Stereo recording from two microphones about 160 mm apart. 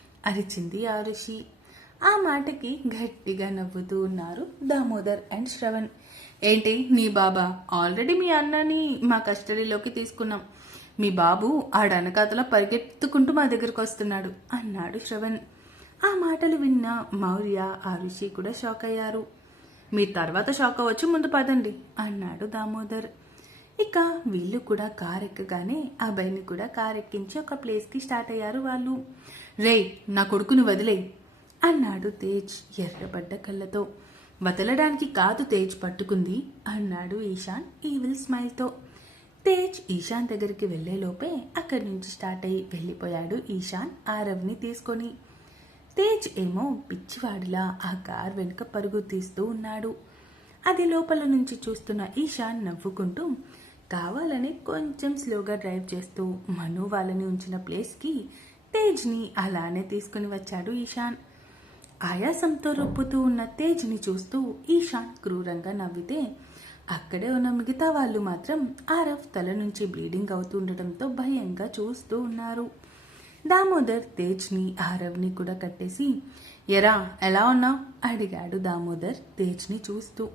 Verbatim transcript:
అరిచింది ఆ ఋషి. ఆ మాటకి గట్టిగా నవ్వుతూ ఉన్నారు దామోదర్ అండ్ శ్రవణ్. ఏంటి నీ బాబా? ఆల్రెడీ మీ అన్నని మా కస్టడీలోకి తీసుకున్నాం. మీ బాబు ఆడనకాతలా పరిగెత్తుకుంటూ మా దగ్గరకు వస్తున్నాడు అన్నాడు శ్రవణ్. ఆ మాటలు విన్న మౌర్య ఆ ఋషి కూడా షాక్ అయ్యారు. మీ తర్వాత షాక్ అవ్వచ్చు, ముందు పదండి అన్నాడు దామోదర్. ఇక వీళ్ళు కూడా కార్ ఎక్కగానే అబ్బాయిని కూడా కార్ ఎక్కించి ఒక ప్లేస్కి స్టార్ట్ అయ్యారు వాళ్ళు. రే నా కొడుకును వదిలే అన్నాడు తేజ్ ఎర్రబడ్డ కళ్ళతో. వదలడానికి కాదు తేజ్ పట్టుకుంది అన్నాడు ఈశాన్ ఈవిల్ స్మైల్తో. తేజ్ ఈశాన్ దగ్గరికి వెళ్లే లోపే అక్కడి నుంచి స్టార్ట్ అయ్యి వెళ్ళిపోయాడు ఈశాన్ ఆరవ్ని తీసుకొని. తేజ్ ఏమో పిచ్చివాడిలా ఆ కార్ వెనుక పరుగు తీస్తూ ఉన్నాడు. అది లోపల నుంచి చూస్తున్న ఈశాన్ నవ్వుకుంటూ కావాలని కొంచెం స్లోగా డ్రైవ్ చేస్తూ మను వాళ్ళని ఉంచిన ప్లేస్కి తేజ్ని అలానే తీసుకుని వచ్చాడు ఈశాన్. ఆయాసంతో రొప్పుతూ ఉన్న తేజ్ని చూస్తూ ఈశాన్ క్రూరంగా నవ్వితే అక్కడే ఉన్న మిగతా వాళ్ళు మాత్రం ఆరవ్ తల నుంచి బ్లీడింగ్ అవుతుండటంతో భయంగా చూస్తూ ఉన్నారు. దామోదర్ తేజ్ని ఆరవ్ని కూడా కట్టేసి ఎరా ఎలా ఉన్నావు అడిగాడు దామోదర్ తేజ్ని చూస్తూ.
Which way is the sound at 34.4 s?
15° right (ahead or behind).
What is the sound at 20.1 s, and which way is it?
A woman's voice, 10° right (ahead or behind).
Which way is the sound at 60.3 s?
15° right (ahead or behind).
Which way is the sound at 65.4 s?
25° right (ahead or behind).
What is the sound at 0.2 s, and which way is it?
A woman's voice, 15° right (ahead or behind).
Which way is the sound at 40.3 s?
20° right (ahead or behind).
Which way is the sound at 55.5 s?
10° right (ahead or behind).